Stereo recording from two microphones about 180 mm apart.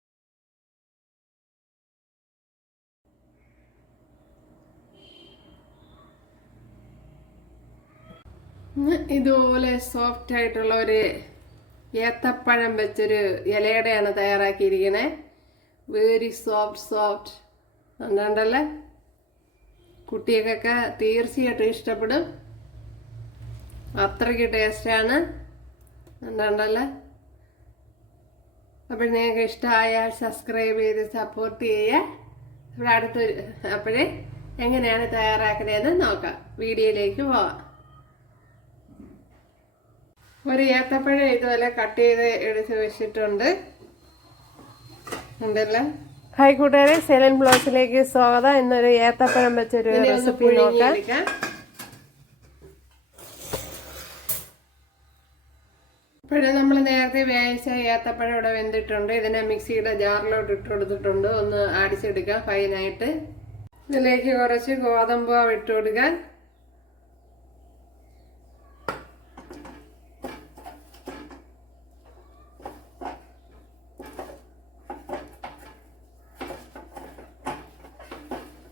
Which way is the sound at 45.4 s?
55° left (ahead or behind).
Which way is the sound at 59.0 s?
60° left (ahead or behind).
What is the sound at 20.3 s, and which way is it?
Speech, 60° left (ahead or behind).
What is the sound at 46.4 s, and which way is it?
Speech, 10° left (ahead or behind).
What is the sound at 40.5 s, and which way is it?
Speech, 65° left (ahead or behind).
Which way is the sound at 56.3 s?
65° left (ahead or behind).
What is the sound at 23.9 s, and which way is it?
Speech, 65° left (ahead or behind).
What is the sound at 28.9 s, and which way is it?
Speech, 55° left (ahead or behind).